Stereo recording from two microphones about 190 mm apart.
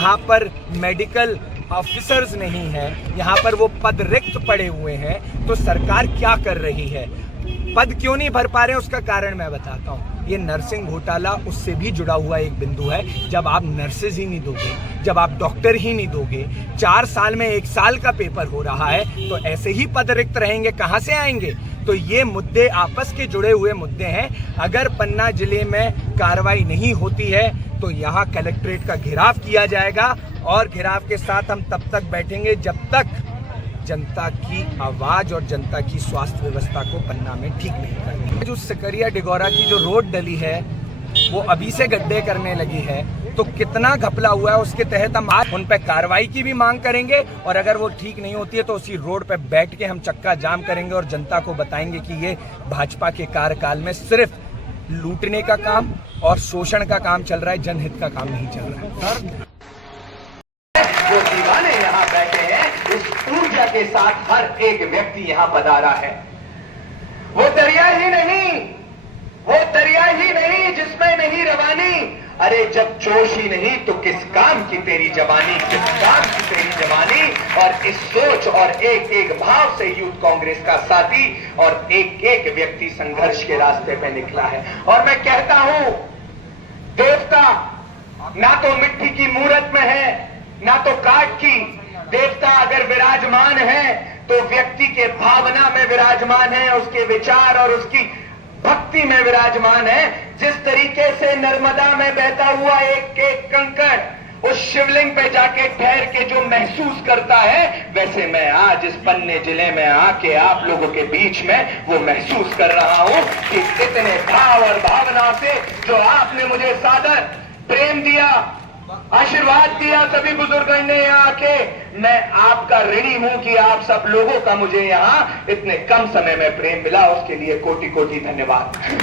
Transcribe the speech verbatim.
यहाँ पर medical officers नहीं हैं, यहाँ पर वो पद रिक्त पड़े हुए हैं, तो सरकार क्या कर रही है? पद क्यों नहीं भर पा रहे हैं उसका कारण मैं बताता हूँ। ये नर्सिंग घोटाला उससे भी जुड़ा हुआ एक बिंदु है। जब आप नर्सेज ही नहीं दोगे, जब आप डॉक्टर ही नहीं दोगे, चार साल में एक साल का पेपर हो रहा है, तो ऐसे ही पद रिक्त रहेंगे, कहाँ से आएंगे? तो ये मुद्दे आपस के जुड़े हुए मुद्दे हैं। अगर पन्ना जिले में कार्रवाई नहीं होती है तो यहाँ कलेक्ट्रेट का घेराव किया जाएगा, और घेराव के साथ हम तब तक बैठेंगे जब तक जनता की आवाज और जनता की स्वास्थ्य व्यवस्था को पन्ना में ठीक नहीं करेंगे। जो सकरिया डिगोरा की जो रोड डली है वो अभी से गड्ढे करने लगी है, तो कितना घपला हुआ है उसके तहत हम आज उन पर कार्रवाई की भी मांग करेंगे, और अगर वो ठीक नहीं होती है तो उसी रोड पर बैठ के हम चक्का जाम करेंगे और जनता को बताएंगे कि ये भाजपा के कार्यकाल में सिर्फ लूटने का काम और शोषण का काम चल रहा है, जनहित का काम नहीं चल रहा है। जो दीवाने यहाँ बैठे हैं, उस ऊर्जा के साथ हर एक व्यक्ति यहाँ पधारा है। वो दरिया ही नहीं, वो दरिया ही नहीं जिसमें नहीं रवानी। अरे जब जोश ही नहीं तो किस काम की तेरी जवानी, किस काम की तेरी जवानी। और इस सोच और एक एक भाव से यूथ कांग्रेस का साथी और एक एक व्यक्ति संघर्ष के रास्ते पे निकला है। और मैं कहता हूं, देवता ना तो मिट्टी की मूर्त में है, ना तो काठ की। देवता अगर विराजमान है तो व्यक्ति के भावना में विराजमान है, उसके विचार और उसकी भक्ति में विराजमान है। जिस तरीके से नर्मदा में बहता हुआ एक एक कंकड़ उस शिवलिंग पे जाके ठहर के जो महसूस करता है, वैसे मैं आज इस पन्ने जिले में आके आप लोगों के बीच में वो महसूस कर रहा हूं कि इतने भाव और भावना से जो आपने मुझे सादर प्रेम दिया, आशीर्वाद दिया सभी बुजुर्गों ने यहाँ आके, मैं आपका ऋणी हूं कि आप सब लोगों का मुझे यहाँ इतने कम समय में प्रेम मिला, उसके लिए कोटि कोटि धन्यवाद।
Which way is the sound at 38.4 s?
5° left (ahead or behind).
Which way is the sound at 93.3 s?
45° right (ahead or behind).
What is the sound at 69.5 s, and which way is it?
A man's voice, 45° right (ahead or behind).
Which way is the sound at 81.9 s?
45° right (ahead or behind).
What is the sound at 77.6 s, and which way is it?
Speech, 40° right (ahead or behind).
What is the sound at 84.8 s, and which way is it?
A man's voice, 45° right (ahead or behind).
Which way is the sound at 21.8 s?
10° left (ahead or behind).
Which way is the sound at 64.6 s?
45° right (ahead or behind).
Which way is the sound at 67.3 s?
50° right (ahead or behind).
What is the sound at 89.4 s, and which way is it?
A man's voice, 45° right (ahead or behind).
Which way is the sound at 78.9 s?
45° right (ahead or behind).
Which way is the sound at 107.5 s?
50° right (ahead or behind).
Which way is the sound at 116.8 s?
50° right (ahead or behind).